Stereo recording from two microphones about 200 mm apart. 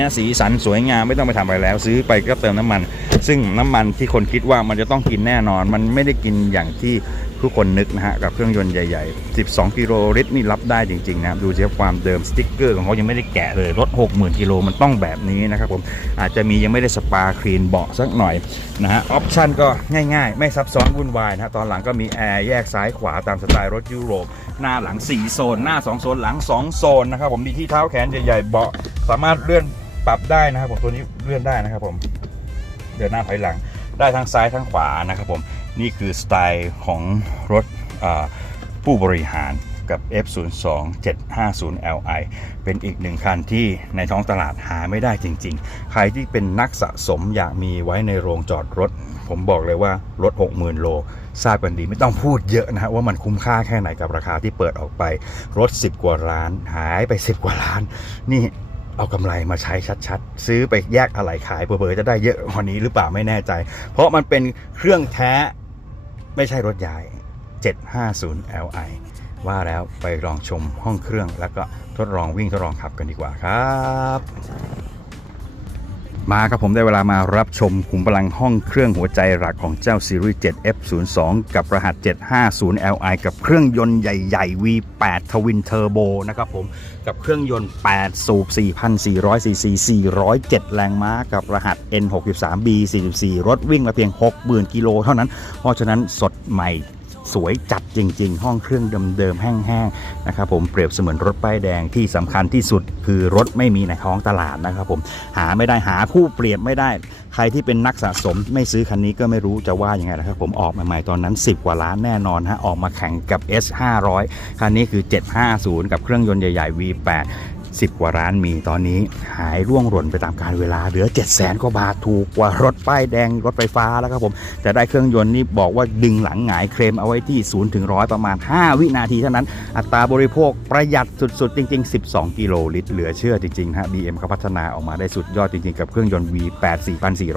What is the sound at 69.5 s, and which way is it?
Speech, 10° left (ahead or behind).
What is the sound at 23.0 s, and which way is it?
Speech, 10° left (ahead or behind).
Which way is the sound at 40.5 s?
15° right (ahead or behind).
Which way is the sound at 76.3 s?
5° left (ahead or behind).